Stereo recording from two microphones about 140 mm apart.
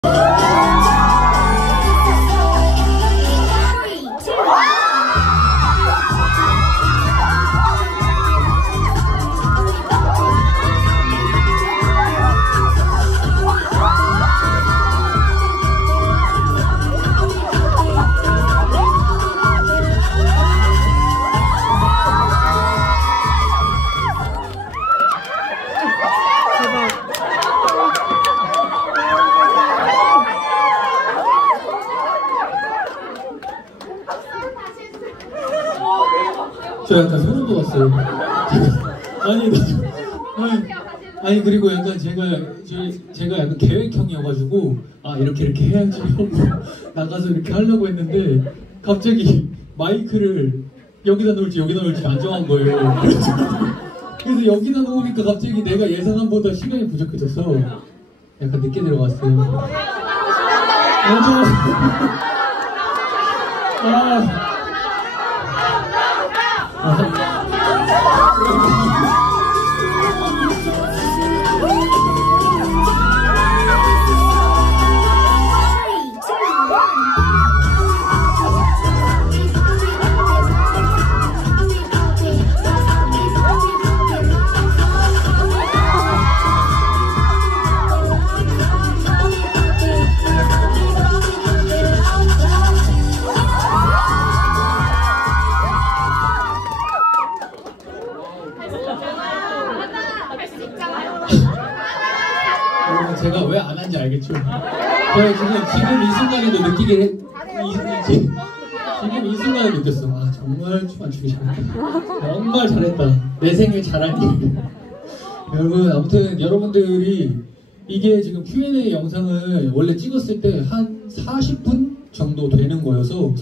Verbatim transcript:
저 약간 소름 돋았어요. 아니, 아니, 아니 그리고 약간 제가 제가 약간 계획형이어가지고 아 이렇게 이렇게 해야지 하고 나가서 이렇게 하려고 했는데 갑자기 마이크를 여기다 놓을지 여기다 놓을지 안 정한 거예요. 그래서, 그래서 여기다 놓으니까 갑자기 내가 예상한 보다 시간이 부족해져서 약간 늦게 들어갔어요. 맞아. 아. 제가 왜 안 한지 알겠죠? 제가 지금, 지금 이 순간에도 느끼게 해, 이, 이, 지금 이 순간에 느꼈어. 아 정말 춤 안 추기 잘했다. 정말 잘했다. 내 생일 잘한 일. 여러분 아무튼 여러분들이 이게 지금 큐 앤 에이 영상을 원래 찍었을 때 한 사십 분 정도 되는 거여서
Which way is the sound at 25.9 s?
10° left (ahead or behind).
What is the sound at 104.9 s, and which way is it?
Chatter, 20° left (ahead or behind).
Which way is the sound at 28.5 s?
Centre (ahead or behind).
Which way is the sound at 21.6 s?
10° left (ahead or behind).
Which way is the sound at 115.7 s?
50° left (ahead or behind).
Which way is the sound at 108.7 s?
10° left (ahead or behind).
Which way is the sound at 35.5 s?
10° left (ahead or behind).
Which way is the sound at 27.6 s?
15° left (ahead or behind).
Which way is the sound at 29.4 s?
10° left (ahead or behind).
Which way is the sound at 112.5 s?
50° left (ahead or behind).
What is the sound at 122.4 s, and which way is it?
A man's voice, 50° left (ahead or behind).